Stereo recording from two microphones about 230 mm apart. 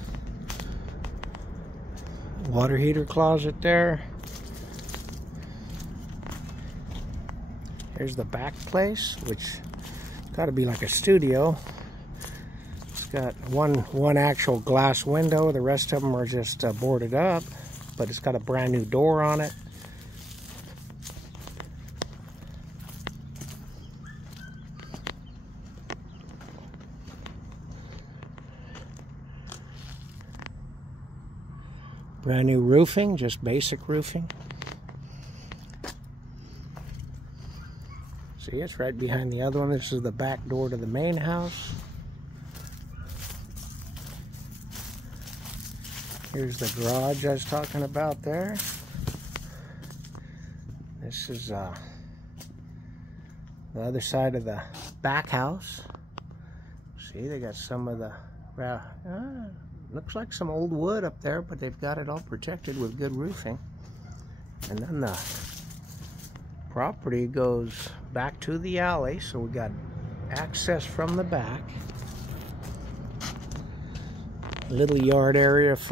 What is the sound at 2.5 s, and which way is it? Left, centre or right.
Speech, centre.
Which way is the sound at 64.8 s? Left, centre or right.
Centre.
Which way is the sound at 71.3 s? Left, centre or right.
Right.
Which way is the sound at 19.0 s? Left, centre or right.
Centre.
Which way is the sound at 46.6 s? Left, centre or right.
Centre.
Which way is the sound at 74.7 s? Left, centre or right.
Right.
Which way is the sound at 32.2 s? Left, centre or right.
Right.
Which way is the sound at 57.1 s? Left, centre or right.
Centre.